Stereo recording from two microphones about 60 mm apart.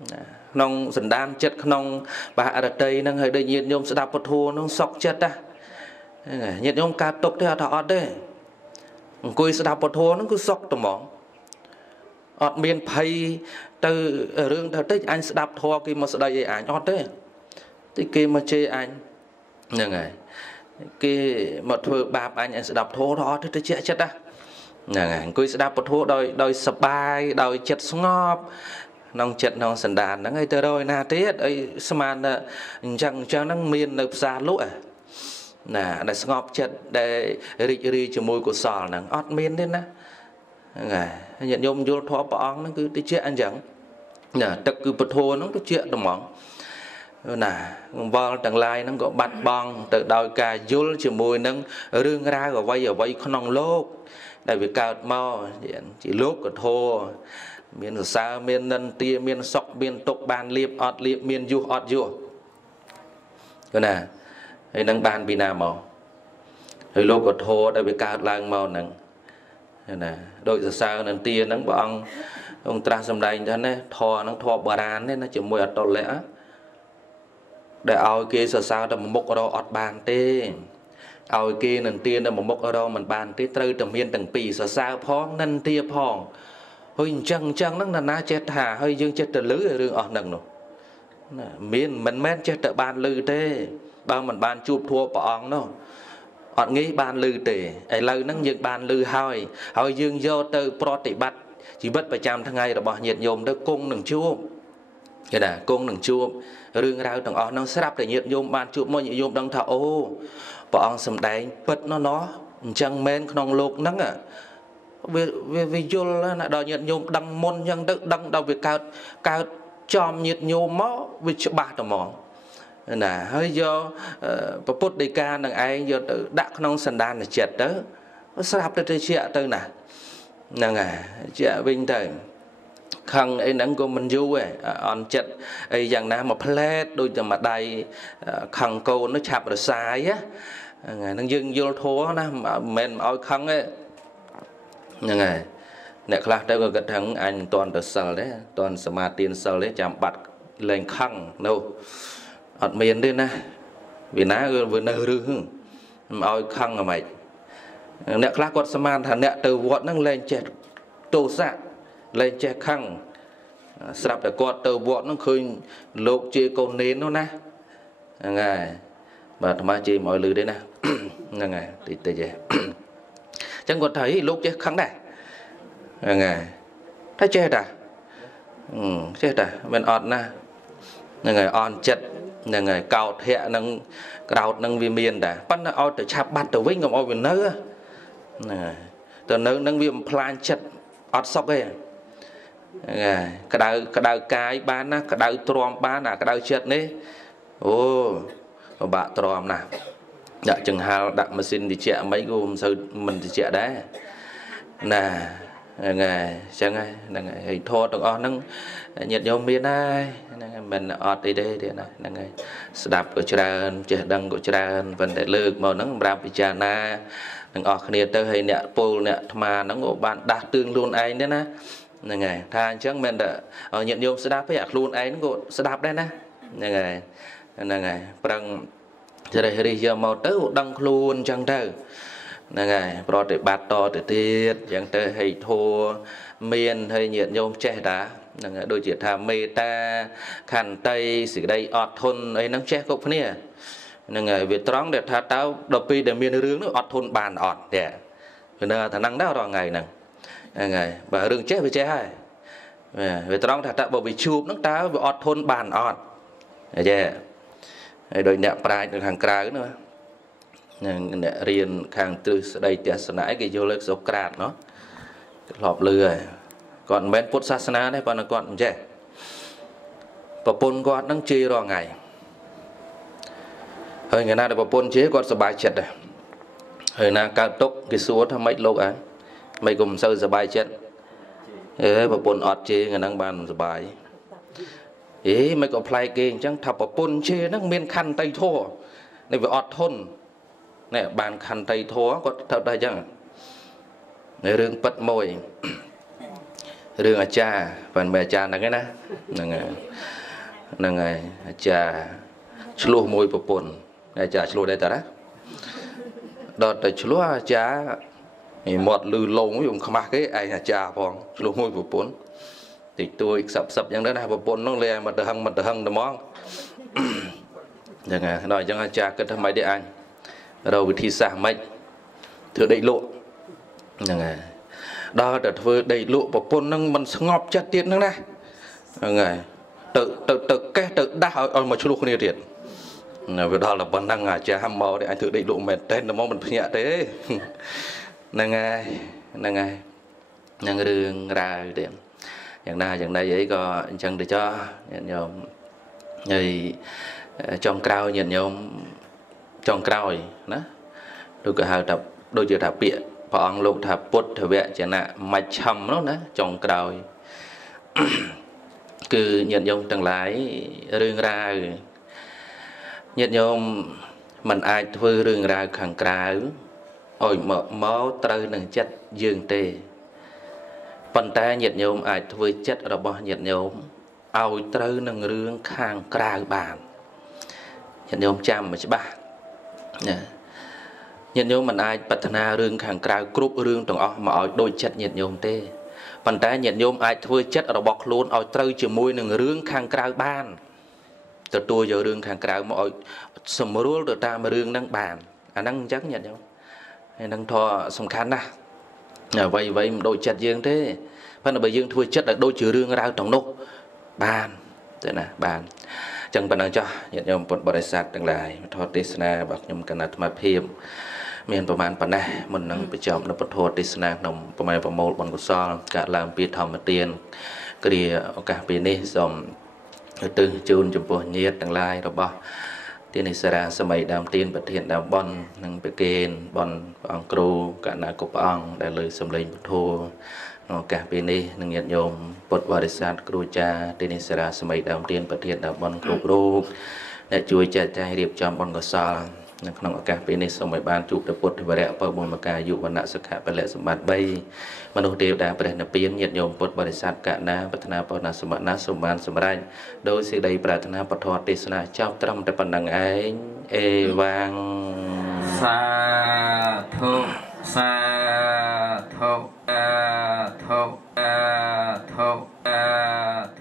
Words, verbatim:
nông dần đan chất nông bà ở đây năng hơi đầy nhiệt nhôm sẽ đạp một thua nó sọc chất ta nhiệt nhôm cá tục theo thọ đấy cùi sẽ đạp một thua nó cứ sọc tầm mỏng ọt miền phay từ rừng thật tích anh sẽ đạp thua khi mà sẽ đầy ảnh ọt đấy thì khi mà chê anh như này cái một thưa bạp anh anh sẽ đạp thua đó thì tôi chết chết á này cùi sẽ đạp một thua đôi đôi sập bài đôi chất ngọt nông chất nông sần đàn nó ngay từ đôi na tiết ấy sman chẳng cho nó miền nộp xa lúa nè để ngọt chất để rì rì cho mùi của sò nè ót miền đấy nè này nhận nhôm vô thoa bóng nó cứ tí chuyện anh chẳng nè tất cứ bật hồ nó cứ chuyện đồng mỏng nè vào tầng lai nó có bắt bong từ đôi cả vô cho mùi nó rương ra rồi vay ở vay con nòng lốt tại vì cao mau chỉ lốt của thô miền xa miền nân tia miền sọc miền tục bàn liệp ọt liệp miền du ọt du cái nè hay nâng bàn bị nào màu hay lô cột thô đã bị cao lang màu nâng nè đội giờ sao nâng tia nâng bọn ông tra xâm đành cho nên thò nâng thò bà rán nên nó chỉ mùi ọt tổ lẽ để ao kia giờ sao ta một mốc ở đâu ọt bàn tê ao kia nâng tia là một mốc ở đâu mình bàn tê trừ tầm miền tầng pì giờ sao phong nâng tia phong hơi chăng chăng nó là na chết hà hơi dương chết từ lưới rừng ở nằng rồi miền mình men chết từ bàn lư tê bao mình bàn chụp thua bỏ nó họ nghĩ bàn lư tê ấy lư nó dựng bàn lư hơi hơi dương vô từ proti bắt chỉ bất phải trăm tháng ngày rồi bỏ nhiệt nhôm tới cung đừng chua cái nè cung đừng chua rừng rau đừng ở nó sắp để nhiệt nhôm bàn chụp mỗi nhiệt nhôm đang thở ô bỏ sầm đánh bật nó nó chăng men không lục nắng à vì vì vô là đòi nhiệt nhôm đăng môn nhân đức đăng đầu việc cao cao chòm nhiệt nhôm máu vì cho ba tầm mỏng nè hơi do và phút đi ca đằng ai do tự đặt nông sần đan là chết đó nó sắp tới chuyện từ nè nè nè chuyện vinh thời khăn ấy nắng của mình du ấy on chết ấy dạng nào mà plate đôi cho mặt đầy khăn câu nó chạp rồi sai á nó dừng vô thua nè mình oi khăn ấy như này nè khác đây có thằng anh toàn được sờ đấy toàn smart tiền sờ đấy chạm bật lên khăn đâu ở miền đây nè vì ná vừa nở rư oi khăn là mày nè khác có smart thằng nè từ vọt nó lên chết tô sạ lên chết khăn sập để quạt từ vọt nó khơi lục chia con nến nó nè ngày mà thằng ma chi mọi lư đấy nè ngày thì tới giờ chẳng có thấy lúc chết khăn này ngày thấy chết à ừ, chết à bên ọt na ngày on chật ngày cào thẹ nâng cào nâng vì miền đã bắt nó oi từ chạp bắt từ vinh ngọc oi về nơ từ nơ nâng vì plan chật ọt sọc ấy ngày cái đào cái đào cái bán na cái đào tròn bán là cái đào chật đấy ô bạn tròn nè dạ chừng hào đặt mà xin thì trẻ mấy gồm sao mình thì trẻ đấy nè ngày chẳng ai là ngày thô được on nâng nhiệt nhôm miền ai mình ọt đi đây để này là ngày đạp của tràn trẻ đăng của tràn vấn đề lực màu nắng bám bị tràn na đừng ọt kia tới hay nè pol nè mà nó ngộ bạn đạt tương luôn anh đấy nè là ngày than chắc mình đã ở nhiệt nhôm sẽ đáp với luôn anh ngộ sẽ đáp đây nè là ngày là ngày bằng giờ đây thì giờ màu tới đăng luôn chẳng thơ nè ngày rồi để bát to để tiết chẳng tới hay thua miền hay nhiệt nhôm che đá nè ngày đôi chỉ tham mê ta khăn tây xỉ đây ọt thôn ấy nắng che cục nè nè ngày việt trắng để thà tao đập pi để miền rướng nó ọt thôn bàn ọt để nên thằng năng đó rồi ngày nè ngày và rừng chết với chết hay về trong thật tạo bộ bị chụp nước ta bị ọt thôn bàn ọt vậy đội nẹp prai được hàng cài nữa riêng hàng từ đây tiền sản nãy cái vô lực dốc cạn nó lọp lừa còn bên Phật sát na đấy bọn nó còn trẻ và pôn quạt năng chi rồi ngày hơi ngày nay là pôn chế quạt sờ bài chật này hơi na cao tốc cái số tham mấy lô ấy mấy cùng sơ sờ bài chật ế và pôn ọt chế ngày năng bàn sờ bài ế mấy có play game chẳng thập và pôn chế năng miên khăn tay thô này về ọt thôn này bàn khăn tay thô có thật đây chẳng này rương bật môi rương cha phần mẹ cha là cái na là ngày cha chlu môi bột bồn ngày cha chlu đây ta đó đợt tại chlu cha một lư lông dùng khăm cái ai là cha phong chlu môi bột bồn thì tôi sập sập những đó này bột bồn nó lè mà từ hăng mà từ hăng từ món là nói cho cha cái thằng máy để anh đầu bị thi xả mệnh thừa đầy lộ là đó là vừa đầy lộ bột bồn nó mình ngọt chặt tiết nữa này ngày tự tự tự cái tự đau ở một chút lúc này tiền vì đó là bản năng à cha ham màu để anh thử định độ mệt tên là mong mình nhẹ thế năng ai năng ai năng đường ra điểmอย่างnàyอย่างnày vậy có chẳng để cho nhận nhôm thì trong cao nhận nhôm trong cao đó đôi cái hào tập đôi chữ tháp bịa và ông lục tháp bút tháp vẽ chẳng hạn mạch chầm nó nữa trong cao cứ nhận nhôm trăng lái rương ra nhận nhôm mình ai vừa rương ra khẳng cào ôi mở máu trời nâng chất dương tê phần ta nhận nhôm ai vừa chất ở đó nhận nhôm ôi trời nâng rương khẳng cào bàn nhận nhôm chăm mà chứ bà nhận nhôm mình ai bật na rương khẳng cào cướp rương trong ọ mà ôi đôi chất nhận nhôm tê phần ta nhận nhôm ai vừa chất ở đó bọc luôn ôi trời chỉ môi nâng rương khẳng cào bàn từ tôi giờ rương khẳng cào mọi sầm rúa được ta mà rương năng bàn à năng chắc nhận nhau hay năng thọ sòng khán à vậy vậy đội chặt dương thế phần là bởi dương thui chất là đôi chữ rương ra trong nô bàn thế này bàn chẳng bàn nào cho nhận nhau một bờ sạt đằng lại thọ tisna bạc nhom cần là tham phim miềnประมาณ phần này mình năng bị chậm nó bật thọ tisna nằmประมาณ một bằng của so cả làm pi thầm tiền kia cả pi này dòng từ chun chụp bộ nhiệt đằng lại rồi bỏที่ในสระสมัยดำเตียนประเทศดำบอลนั่งไปเกณฑ์บอลอังกฤษกับนากบอังได้เลยสำเร็จประตูการปีนี้นั่งยันยมปดบริษัทครูจ่าที่ในสระสมัยดำเตียนประเทศดำบอลครูครูได้ช่วยจ่าใจเรียบจำบอลกษาในขนมการปีนี้สมัยบ้านจุดตะปุตบริษัทเปิดบนมากาอยู่วันนักศึกษาไปแล้วสมบัติใบมนุษย์เดียวดาประเด็นเปลี่ยนยันยมปดบริษัทกะนาพัฒนาปนสมบัตินักสมบัติสมบัติโดยสิ่งใดปรารถนาปทอติสนาเจ้าตรำแต่ปัญญาเองเอวังสาธุสาธุสาธุสาธุ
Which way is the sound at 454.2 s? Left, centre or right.
Centre.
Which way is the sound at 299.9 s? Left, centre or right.
Centre.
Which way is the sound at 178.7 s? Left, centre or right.
Centre.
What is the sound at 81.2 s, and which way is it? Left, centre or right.
A man's voice, centre.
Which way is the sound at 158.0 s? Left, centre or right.
Centre.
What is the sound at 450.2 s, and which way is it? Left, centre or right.
Speech, centre.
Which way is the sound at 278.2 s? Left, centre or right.
Centre.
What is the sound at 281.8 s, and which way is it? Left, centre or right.
A man's voice, centre.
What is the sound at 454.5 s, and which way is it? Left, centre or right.
Speech, centre.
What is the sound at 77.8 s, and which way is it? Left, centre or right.
A man's voice, centre.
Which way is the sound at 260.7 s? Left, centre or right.
Centre.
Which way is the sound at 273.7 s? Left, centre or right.
Centre.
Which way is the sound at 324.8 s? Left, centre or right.
Centre.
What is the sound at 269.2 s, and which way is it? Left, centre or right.
Snort, centre.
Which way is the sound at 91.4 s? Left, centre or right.
Centre.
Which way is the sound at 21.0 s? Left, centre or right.
Centre.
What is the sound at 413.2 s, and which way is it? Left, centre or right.
Speech, centre.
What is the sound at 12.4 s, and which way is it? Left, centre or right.
Speech, centre.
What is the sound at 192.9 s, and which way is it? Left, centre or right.
Speech, centre.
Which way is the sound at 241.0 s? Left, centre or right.
Centre.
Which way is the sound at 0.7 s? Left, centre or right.
Centre.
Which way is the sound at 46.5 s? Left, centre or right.
Centre.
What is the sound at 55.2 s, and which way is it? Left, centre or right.
A man's voice, centre.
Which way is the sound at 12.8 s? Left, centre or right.
Centre.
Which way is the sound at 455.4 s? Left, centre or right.
Right.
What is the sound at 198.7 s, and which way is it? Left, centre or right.
Speech, centre.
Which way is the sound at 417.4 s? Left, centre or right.
Centre.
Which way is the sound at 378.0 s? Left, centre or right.
Centre.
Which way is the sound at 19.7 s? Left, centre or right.
Centre.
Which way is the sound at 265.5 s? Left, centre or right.
Centre.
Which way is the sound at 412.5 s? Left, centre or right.
Centre.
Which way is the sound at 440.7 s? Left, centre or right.
Centre.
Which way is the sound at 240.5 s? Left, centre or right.
Centre.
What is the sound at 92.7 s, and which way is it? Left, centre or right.
A man's voice, centre.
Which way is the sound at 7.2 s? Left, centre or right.
Centre.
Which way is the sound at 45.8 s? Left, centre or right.
Centre.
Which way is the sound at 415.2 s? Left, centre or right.
Centre.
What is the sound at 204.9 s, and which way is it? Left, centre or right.
A man's voice, centre.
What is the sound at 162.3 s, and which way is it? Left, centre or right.
Speech, centre.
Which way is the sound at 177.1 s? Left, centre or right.
Centre.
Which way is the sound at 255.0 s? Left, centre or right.
Centre.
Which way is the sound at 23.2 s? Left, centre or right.
Centre.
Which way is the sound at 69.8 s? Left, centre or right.
Centre.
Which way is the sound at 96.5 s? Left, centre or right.
Centre.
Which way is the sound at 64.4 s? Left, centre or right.
Centre.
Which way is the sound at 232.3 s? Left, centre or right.
Centre.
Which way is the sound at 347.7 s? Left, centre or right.
Centre.